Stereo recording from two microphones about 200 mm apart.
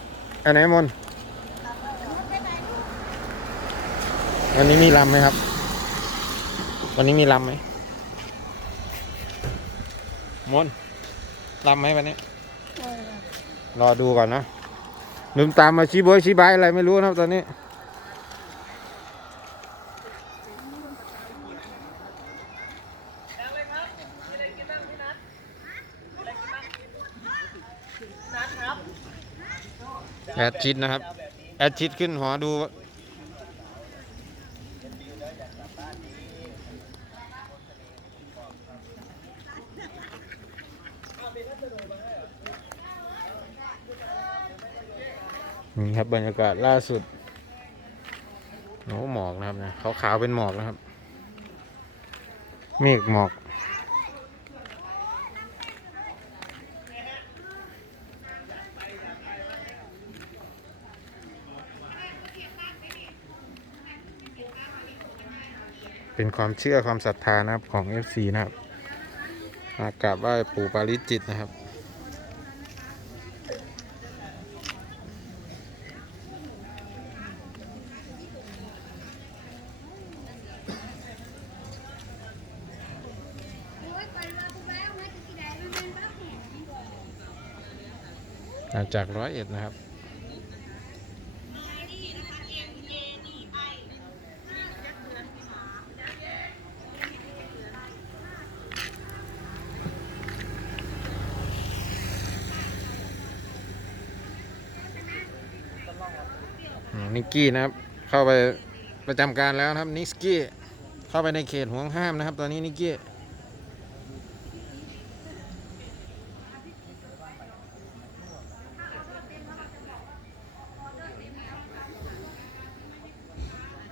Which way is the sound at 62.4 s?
40° left (ahead or behind).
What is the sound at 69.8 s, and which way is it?
Speech, 5° left (ahead or behind).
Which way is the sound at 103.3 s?
60° left (ahead or behind).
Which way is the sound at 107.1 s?
5° left (ahead or behind).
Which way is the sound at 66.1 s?
15° left (ahead or behind).